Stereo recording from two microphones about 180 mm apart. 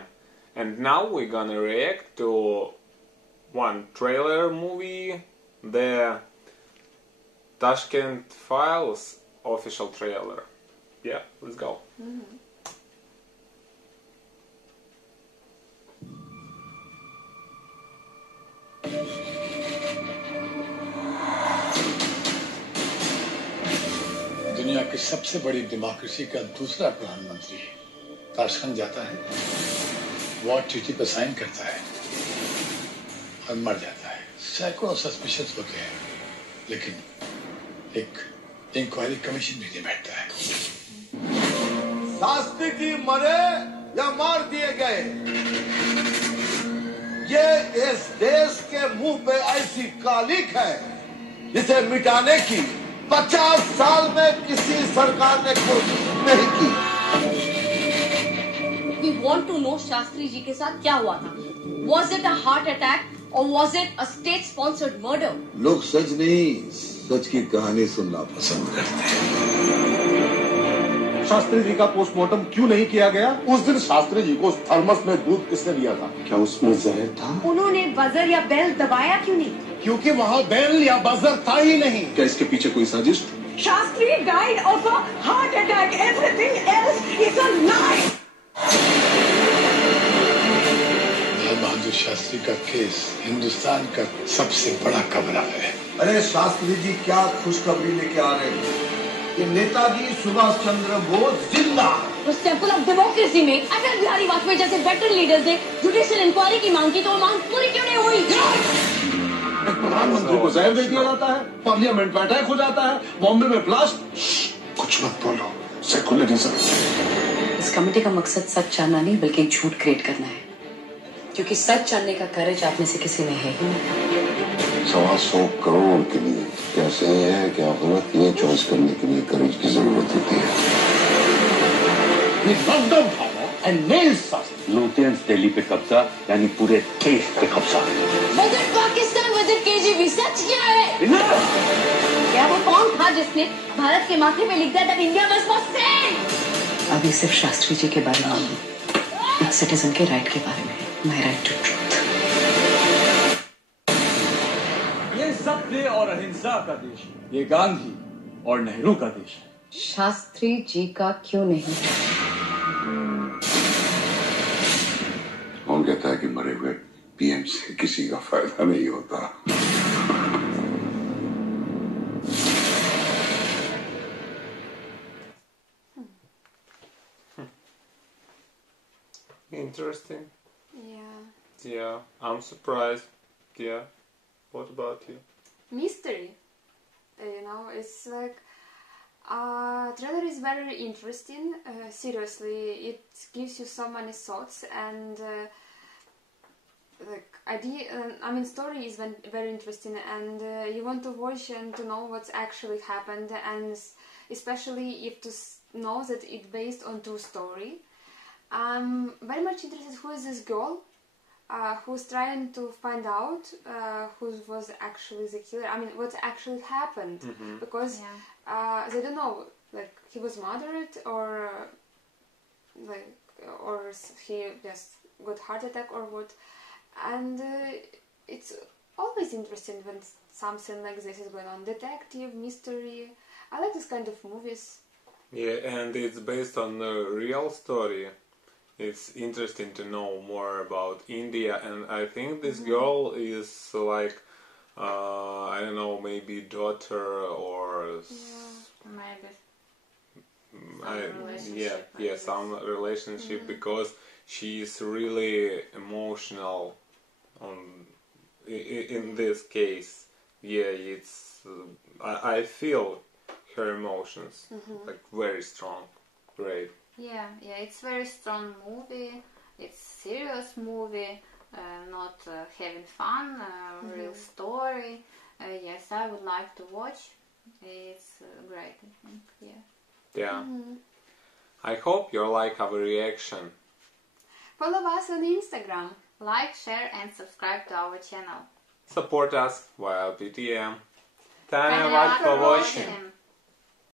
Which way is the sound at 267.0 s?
20° left (ahead or behind).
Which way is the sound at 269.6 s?
20° left (ahead or behind).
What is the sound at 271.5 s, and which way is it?
Speech, 20° left (ahead or behind).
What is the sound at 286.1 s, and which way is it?
Speech, 20° left (ahead or behind).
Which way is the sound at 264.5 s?
15° right (ahead or behind).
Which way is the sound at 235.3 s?
Centre (ahead or behind).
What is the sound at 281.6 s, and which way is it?
Speech, centre (ahead or behind).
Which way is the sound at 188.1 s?
15° right (ahead or behind).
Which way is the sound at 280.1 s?
Centre (ahead or behind).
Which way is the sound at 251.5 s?
5° left (ahead or behind).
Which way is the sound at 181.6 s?
Centre (ahead or behind).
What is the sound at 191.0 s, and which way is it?
A woman's voice, 15° right (ahead or behind).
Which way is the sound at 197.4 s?
20° right (ahead or behind).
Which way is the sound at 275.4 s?
20° left (ahead or behind).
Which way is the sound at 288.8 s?
Centre (ahead or behind).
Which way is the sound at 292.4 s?
Centre (ahead or behind).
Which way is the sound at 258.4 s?
Centre (ahead or behind).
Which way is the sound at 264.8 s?
Centre (ahead or behind).